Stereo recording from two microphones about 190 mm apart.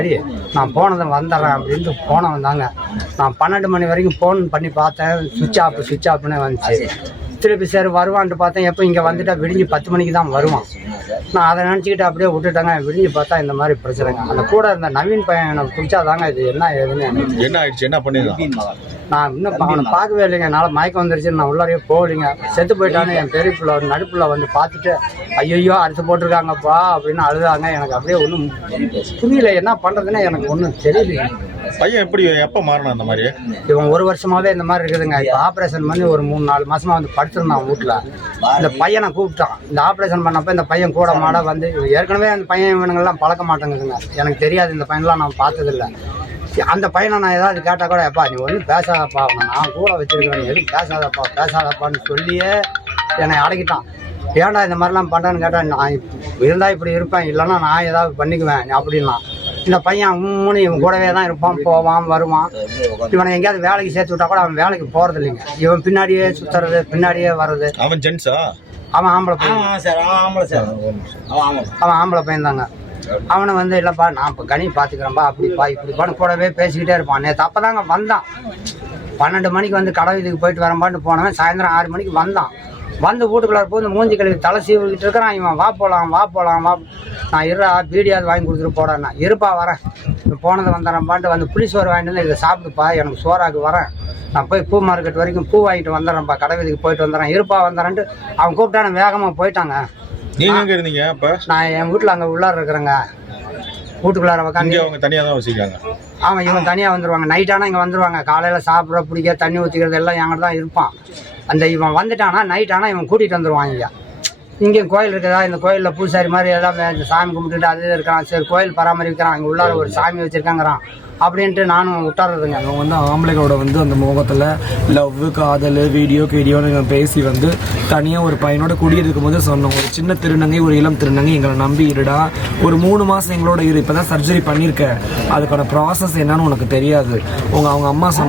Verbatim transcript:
நான் போனதை வந்துடுறேன் அப்படின்ட்டு போன வந்தாங்க. நான் பன்னெண்டு மணி வரைக்கும் ஃபோன் பண்ணி பார்த்தேன், சுவிட்ச் ஆஃப் சுவிட்ச் ஆஃப்னே வந்துச்சு. திருப்பி சரி வருவான்ட்டு பார்த்தேன். எப்போ இங்கே வந்துட்டா விடிஞ்சு பத்து மணிக்கு தான் வருவான். நான் அதை நினச்சிக்கிட்டு அப்படியே விட்டுட்டாங்க. விடிஞ்சு பார்த்தா இந்த மாதிரி பிரச்சனைங்க. அந்த கூட இருந்த நவீன் பையன் எனக்கு பிடிச்சாதாங்க இது என்ன ஏதுன்னு என்ன ஆயிடுச்சு, என்ன பண்ணிருக்கேன் நான் இன்னும் அவனை பார்க்கவே இல்லைங்க. என்னால் மயக்கம் வந்துருச்சு, நான் உள்ளாரையே போகலைங்க. செத்து போயிட்டான்னு என் பெரிய பிள்ளை ஒரு நடுப்புல வந்து பார்த்துட்டு ஐயோ அறுத்து போட்டிருக்காங்கப்பா அப்படின்னு அழுதாங்க. எனக்கு அப்படியே ஒன்றும் புரியல, என்ன பண்ணுறதுன்னு எனக்கு ஒன்றும் தெரியல. பையன் எப்படி எப்போ மாறணும் அந்த மாதிரி? இவன் ஒரு வருஷமாவே இந்த மாதிரி இருக்குதுங்க. இப்போ ஆப்ரேஷன் பண்ணி ஒரு மூணு நாலு மாசமா வந்து படுத்திருந்தான் வீட்டில். இந்த பையனை கூப்பிட்டான். இந்த ஆப்ரேஷன் பண்ணப்போ இந்த பையன் கூட மாட வந்து ஏற்கனவே அந்த பையன் இவனுங்கெல்லாம் பழக்க மாட்டேங்குதுங்க. எனக்கு தெரியாது, இந்த பையன்லாம் நான் பார்த்ததில்லை. அந்த பையனை நான் ஏதாவது கேட்டால் கூட எப்பா நீ ஒன்றும் பேசாதப்பா, நான் கூட வச்சிருக்கிறேன், எதுவும் பேசாதப்பா பேசாதப்பான்னு சொல்லியே என்னை அடக்கிட்டான். ஏன்டா இந்த மாதிரிலாம் பண்ணுறேன்னு கேட்டால் நான் இருந்தால் இப்படி இருப்பேன், இல்லைன்னா நான் ஏதாவது பண்ணிக்குவேன் அப்படின்னா. இந்த பையன் மூணு இவன் கூடவே தான் இருப்பான், போவான் வருவான். இவனை எங்கேயாவது வேலைக்கு சேர்த்து விட்டா கூட அவன் வேலைக்கு போகிறது இல்லைங்க. இவன் பின்னாடியே சுற்றுறது, பின்னாடியே வர்றது. அவன் ஜென்ஸா? அவன் ஆம்பளை பையன். அவன் ஆம்பளை பையன் தாங்க. அவனை வந்து இல்லைப்பா நான் இப்போ கனி பார்த்துக்கிறேன்ப்பா அப்படிப்பா இப்படிப்பான்னு கூடவே பேசிக்கிட்டே இருப்பான். நேற்று அப்போ தாங்க வந்தான். பன்னெண்டு மணிக்கு வந்து கடை இதுக்கு போயிட்டு வரப்பான்னு போனவன் சாயந்தரம் ஆறு மணிக்கு வந்தான். வந்து வீட்டுக்குள்ளார போது மூஞ்சி கழுவி தலை சீவிக்கிட்டு இருக்கிறான். இவன் வா போகலாம் வா போகலாம் வா. நான் இருறா பீடியாவது வாங்கி கொடுத்துட்டு போடான்னா. இருப்பா வரேன், போனதை வந்துடுறேன்ப்பான்ட்டு வந்து புளி சோறு வாங்கிட்டு வந்து இதை சாப்பிட்டுப்பா எனக்கு சோறாக்கு வரேன், நான் போய் பூ மார்க்கெட் வரைக்கும் பூ வாங்கிட்டு வந்துடுறேன்ப்பா, கடை வீதிக்கு போயிட்டு வந்துடுறேன், இருப்பா வந்துடுறேன்ட்டு அவன் கூப்பிட்டான வேகமாக போயிட்டாங்க. நீங்க எங்க இருந்தீங்க அப்ப? நான் என் வீட்டுல அங்க உள்ளார இருக்கிறேங்க. வீட்டுக்குள்ளார உட்காந்து அவங்க தனியா தான் வச்சுக்காங்க. ஆமா இவன் தனியா வந்துருவாங்க. நைட் ஆனா இங்க வந்துருவாங்க. காலையில சாப்பிட பிடிக்க தண்ணி ஊற்றிக்கிறது எல்லாம் எங்கிட்ட தான் இருப்பான். அந்த இவன் வந்துட்டானா நைட் ஆனா இவன் கூட்டிட்டு வந்துருவான். இங்க இங்கேயும் கோயில் இருக்குதா, இந்த கோயிலில் பூசாரி மாதிரி எல்லாம் சாமி கும்பிட்டுட்டு அது இருக்கான். சரி கோயில் பராமரிக்கிறான், அங்கே உள்ளார ஒரு சாமி வச்சுருக்காங்கிறான் அப்படின்ட்டு நானும் விட்டாடுறதுங்க. அவங்க வந்து ஆம்பளைங்களோட வந்து அந்த முகத்தில் லவ் காதல் வீடியோ வீடியோன்னு பேசி வந்து தனியாக ஒரு பையனோட குடியிருக்கும் போது சொன்னோம், ஒரு சின்ன திருநங்கை ஒரு இளம் திருநங்கை எங்களை நம்பி இருடா, ஒரு மூணு மாதம் எங்களோட இரு, இப்போ தான் சர்ஜரி பண்ணியிருக்கேன், அதுக்கான ப்ராசஸ் என்னன்னு உனக்கு தெரியாது. உங்க அவங்க அம்மா சொன்னாங்க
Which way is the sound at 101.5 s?
10° right (ahead or behind).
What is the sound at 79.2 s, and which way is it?
A man's voice, 5° right (ahead or behind).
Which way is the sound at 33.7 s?
5° right (ahead or behind).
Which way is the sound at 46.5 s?
10° right (ahead or behind).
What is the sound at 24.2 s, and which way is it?
A man's voice, 10° right (ahead or behind).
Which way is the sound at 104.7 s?
75° right (ahead or behind).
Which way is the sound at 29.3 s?
5° right (ahead or behind).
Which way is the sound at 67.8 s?
65° right (ahead or behind).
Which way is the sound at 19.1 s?
10° right (ahead or behind).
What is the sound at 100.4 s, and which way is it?
A man's voice, 70° right (ahead or behind).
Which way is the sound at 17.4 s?
65° right (ahead or behind).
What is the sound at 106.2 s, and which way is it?
A man's voice, 10° right (ahead or behind).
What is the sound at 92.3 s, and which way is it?
A man's voice, 10° right (ahead or behind).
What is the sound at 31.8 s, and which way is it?
Speech, 70° right (ahead or behind).